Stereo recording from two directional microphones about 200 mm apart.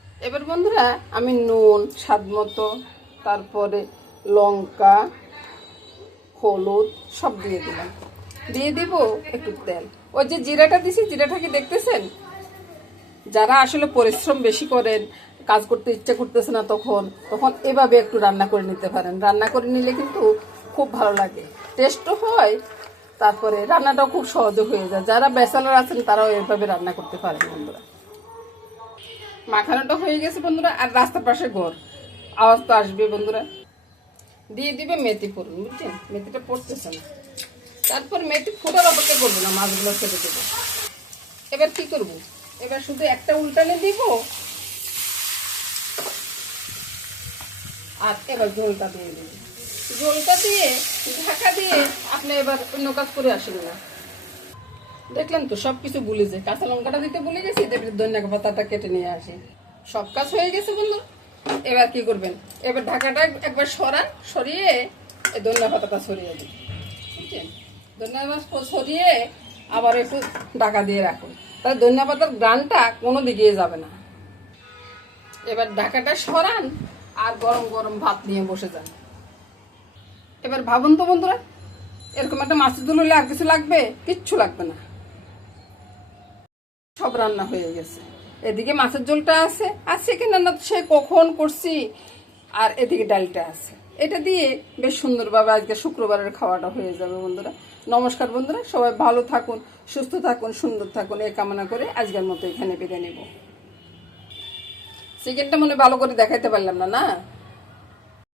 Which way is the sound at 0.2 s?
Centre (ahead or behind).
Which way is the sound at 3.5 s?
5° right (ahead or behind).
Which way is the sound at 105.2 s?
25° left (ahead or behind).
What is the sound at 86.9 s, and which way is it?
A woman's voice, 15° left (ahead or behind).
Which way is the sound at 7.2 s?
5° right (ahead or behind).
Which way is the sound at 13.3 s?
5° right (ahead or behind).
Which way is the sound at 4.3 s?
20° right (ahead or behind).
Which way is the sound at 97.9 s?
10° left (ahead or behind).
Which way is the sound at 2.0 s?
Centre (ahead or behind).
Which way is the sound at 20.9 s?
15° right (ahead or behind).